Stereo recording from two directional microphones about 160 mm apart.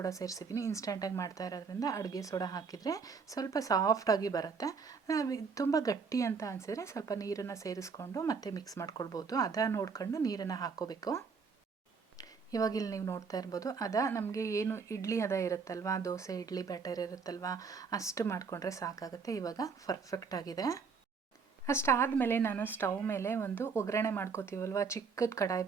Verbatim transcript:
Soda ಸೇರಿಸಿದ್ದೀನಿ. ಇನ್ಸ್ಟೆಂಟಾಗಿ ಮಾಡ್ತಾ ಇರೋದ್ರಿಂದ ಅಡುಗೆ ಸೋಡಾ ಹಾಕಿದರೆ ಸ್ವಲ್ಪ ಸಾಫ್ಟಾಗಿ ಬರುತ್ತೆ. ತುಂಬ ಗಟ್ಟಿ ಅಂತ ಅನಿಸಿದ್ರೆ ಸ್ವಲ್ಪ ನೀರನ್ನು ಸೇರಿಸ್ಕೊಂಡು ಮತ್ತೆ ಮಿಕ್ಸ್ ಮಾಡ್ಕೊಳ್ಬೋದು. ಅದ ನೋಡ್ಕೊಂಡು ನೀರನ್ನು ಹಾಕ್ಕೋಬೇಕು. ಇವಾಗ ಇಲ್ಲಿ ನೀವು ನೋಡ್ತಾ ಇರ್ಬೋದು, ಅದ ನಮಗೆ ಏನು ಇಡ್ಲಿ ಹದ ಇರುತ್ತಲ್ವ, ದೋಸೆ ಇಡ್ಲಿ ಬ್ಯಾಟರ್ ಇರುತ್ತಲ್ವ, ಅಷ್ಟು ಮಾಡಿಕೊಂಡ್ರೆ ಸಾಕಾಗುತ್ತೆ. ಇವಾಗ ಪರ್ಫೆಕ್ಟಾಗಿದೆ. ಅಷ್ಟಾದಮೇಲೆ ನಾನು ಸ್ಟವ್ ಮೇಲೆ ಒಂದು ಒಗ್ಗರಣೆ ಮಾಡ್ಕೋತೀವಲ್ವ, ಚಿಕ್ಕದ ಕಡಾಯಿ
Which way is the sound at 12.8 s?
20° left (ahead or behind).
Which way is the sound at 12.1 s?
20° left (ahead or behind).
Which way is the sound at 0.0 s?
20° left (ahead or behind).